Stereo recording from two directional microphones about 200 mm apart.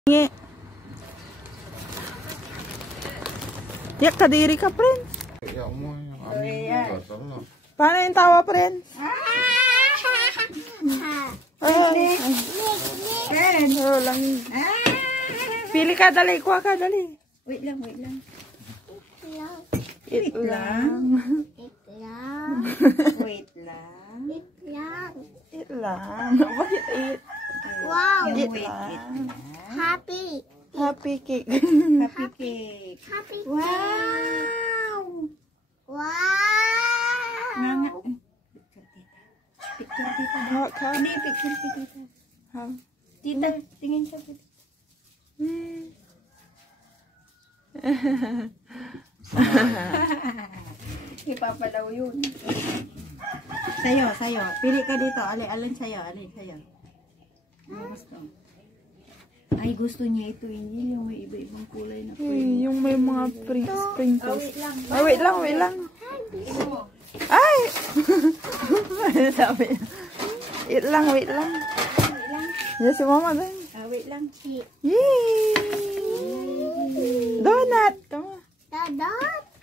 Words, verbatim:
Nge. Ya, kadiri ka, Prince. Ya mo, yung amin yung gasal na. Paano yung tawa, Prince? Ay, Prince. Oh, lang. Pili ka, dali. Kuha ka, dali. Wait lang, wait lang. Wait lang. Wait lang. Wait lang. Wait lang. Wait lang. Bakit eat? Wow. Wait lang. Happy. Happy cake. Happy cake. Happy cake. Wow. Wow. Nanga. Picture tita. How come? Hindi, picture tita. How? Tita, tingin siya. Hmm. Ipapalaw yun. Sayo, sayo. Pili ka dito. Alin, alin sayo. Alin sayo. Ano gusto? Ay, gusto niya ito. Hindi yung may iba-ibang kulay na print. Yung may mga print sprinkles. Oh, wait lang. Oh, wait lang, wait lang. Ay! Sabi niya. Wait lang, wait lang. Wait lang. Yes, si mama din. Ah, wait lang. Yay! Donut! Come on. Donut!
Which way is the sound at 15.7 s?
5° left (ahead or behind).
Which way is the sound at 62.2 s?
10° left (ahead or behind).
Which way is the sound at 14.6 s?
35° left (ahead or behind).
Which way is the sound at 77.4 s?
Centre (ahead or behind).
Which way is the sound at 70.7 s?
Centre (ahead or behind).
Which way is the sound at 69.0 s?
Centre (ahead or behind).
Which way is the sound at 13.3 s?
40° left (ahead or behind).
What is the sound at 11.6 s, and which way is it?
Speech, 20° left (ahead or behind).